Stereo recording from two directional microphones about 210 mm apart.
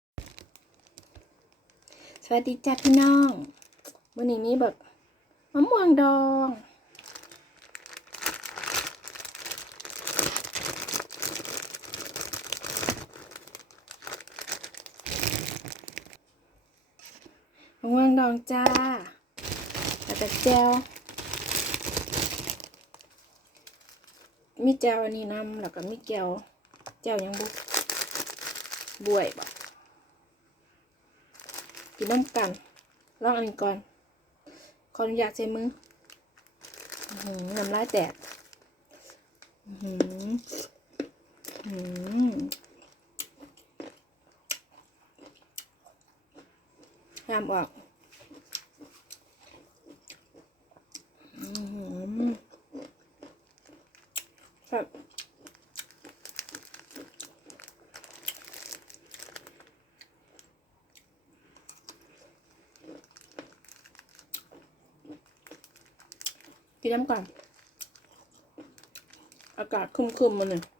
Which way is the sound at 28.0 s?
15° left (ahead or behind).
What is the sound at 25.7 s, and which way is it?
Speech, 20° left (ahead or behind).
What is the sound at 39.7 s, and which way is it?
Speech, 30° left (ahead or behind).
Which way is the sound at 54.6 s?
30° left (ahead or behind).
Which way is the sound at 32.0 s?
15° left (ahead or behind).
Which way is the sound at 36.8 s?
10° left (ahead or behind).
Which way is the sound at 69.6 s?
25° left (ahead or behind).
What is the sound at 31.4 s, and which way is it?
Crumpling, 15° left (ahead or behind).